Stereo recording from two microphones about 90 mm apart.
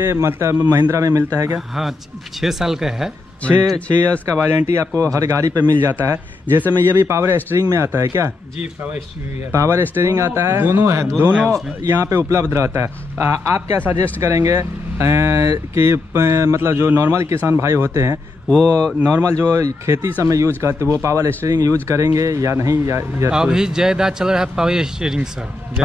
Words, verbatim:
मतलब महिंद्रा में मिलता है क्या? हाँ, छः साल का है, छः छः इयर्स का वारंटी आपको हर गाड़ी पे मिल जाता है। जैसे में ये भी पावर स्टीयरिंग में आता है क्या? जी, पावर स्टीयरिंग पावर स्टीयरिंग आता है, दोनों है, दोनों, दोनों यहाँ पे उपलब्ध रहता है। आ, आप क्या सजेस्ट करेंगे आ, कि प, मतलब जो नॉर्मल किसान भाई होते हैं वो नॉर्मल जो खेती समय यूज करते वो पावर स्टीयरिंग यूज करेंगे या नहीं? या, या अभी ज़्यादा चल रहा है पावर स्टीयरिंग सर।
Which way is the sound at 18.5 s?
10° left (ahead or behind).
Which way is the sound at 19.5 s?
35° right (ahead or behind).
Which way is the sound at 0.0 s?
30° right (ahead or behind).